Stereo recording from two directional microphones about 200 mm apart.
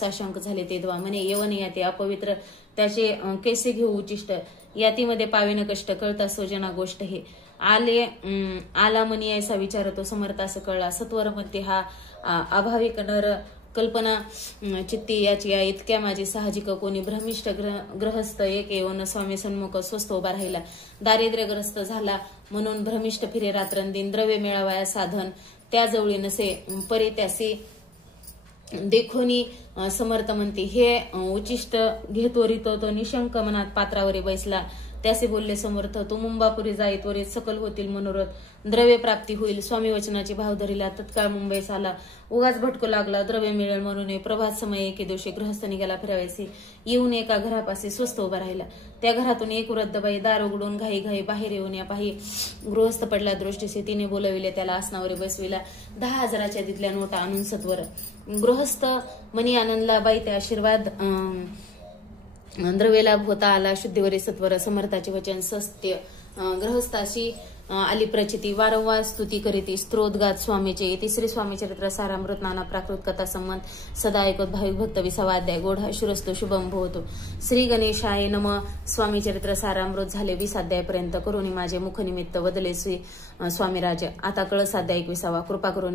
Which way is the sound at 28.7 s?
35° left (ahead or behind).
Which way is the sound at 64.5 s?
40° left (ahead or behind).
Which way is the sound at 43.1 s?
25° left (ahead or behind).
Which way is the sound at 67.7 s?
35° left (ahead or behind).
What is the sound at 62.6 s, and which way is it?
A woman's voice, 50° left (ahead or behind).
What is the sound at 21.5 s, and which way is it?
A woman's voice, 30° left (ahead or behind).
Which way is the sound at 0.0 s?
25° left (ahead or behind).